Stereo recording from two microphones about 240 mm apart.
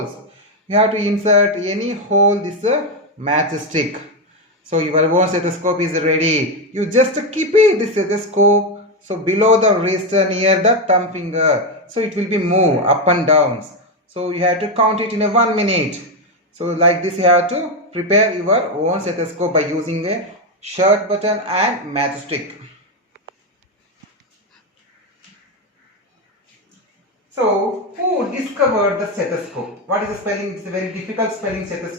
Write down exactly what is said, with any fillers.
You have to insert any hole this uh, matchstick. So your bone stethoscope is ready. You just keep it, the stethoscope, so below the wrist near the thumb finger. So it will be move up and down. So you have to count it in a one minute. So like this you have to prepare your own stethoscope by using a shirt button and matchstick. So who discovered the stethoscope? What is the spelling? It's a very difficult spelling stethoscope.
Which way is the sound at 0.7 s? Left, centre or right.
Right.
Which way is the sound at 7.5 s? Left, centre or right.
Right.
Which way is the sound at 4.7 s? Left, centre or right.
Right.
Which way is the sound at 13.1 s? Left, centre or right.
Right.